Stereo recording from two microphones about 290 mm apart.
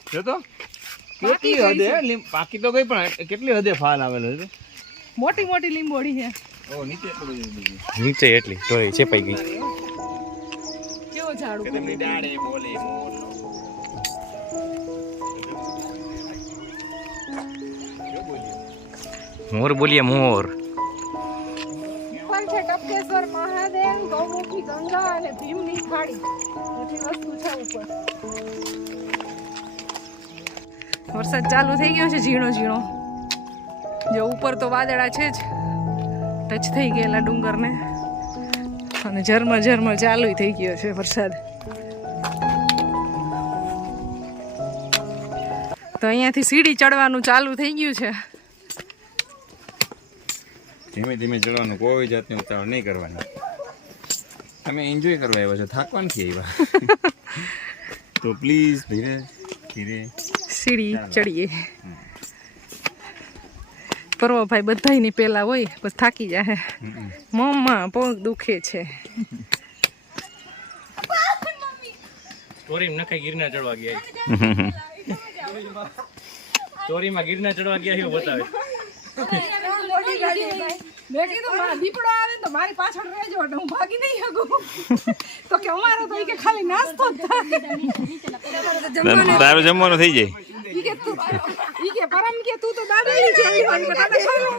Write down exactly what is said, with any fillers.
જો તો કેટલી હદે પાકી તો ગઈ પણ કેટલી હદે ફાલ આવેલો છે મોટી મોટી લીંબોડી છે ઓ નીચે એટલું બધું નીચે એટલી ટોળી ચેપાઈ ગઈ કેવો ઝાડુ કેટલી ડાળે બોલે મોર મોર બોલીએ મોર છે ટપકેશ્વર મહાદેવ ગૌમુખી ગંગા અને ભીમની થાળી બધી વસ્તુ છે ઉપર વરસાદ ચાલુ થઈ ગયો છે ઝીણો ઝીણો જે ઉપર તો વાદળા છે જ ટચ થઈ ગયેલા ડુંગરને અને ઝરમર ઝરમર ચાલુ થઈ ગયો છે વરસાદ તો અહીંયાથી સીડી ચડવાનું ચાલુ થઈ ગયું છે ધીમે ધીમે ચડવાનું કોઈ જાતની ઉતાવળ નહીં કરવાની અમે એન્જોય કરવા આવ્યા છો થાકવા નથી આવ્યા તો પ્લીઝ ધીરે ધીરે સીડી ચડીએ પરવા ભાઈ બધાની પેલા હોય બસ થાકી જાય મમ્મા પગ દુખે છે સ્ટોરીમાં નખાઈ ગિરનાર ચડવા ગયા સ્ટોરીમાં ગિરનાર ચડવા ગયા એવું બતાવે મેં કીધું દીપડો આવે તો મારી પાછળ રહેજો એટલે હું ભાગી નહીં શકું તો કે અમારો તો કે ખાલી નાસ્તો જ થાય તારું જમવાનું થઈ જાય ઈ કે તું ઈ કે પરમ કે તું તો દાદાની જેવી હોય બટાટા ખાવા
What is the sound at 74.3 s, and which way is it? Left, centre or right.
Speech, centre.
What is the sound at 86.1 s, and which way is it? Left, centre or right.
Speech, centre.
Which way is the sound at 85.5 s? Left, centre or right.
Centre.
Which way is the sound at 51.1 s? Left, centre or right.
Left.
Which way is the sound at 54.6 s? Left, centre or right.
Left.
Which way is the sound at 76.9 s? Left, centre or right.
Centre.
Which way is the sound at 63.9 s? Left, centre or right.
Centre.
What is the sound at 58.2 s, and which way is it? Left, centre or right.
Speech, left.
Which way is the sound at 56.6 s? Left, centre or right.
Centre.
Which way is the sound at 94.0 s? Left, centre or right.
Right.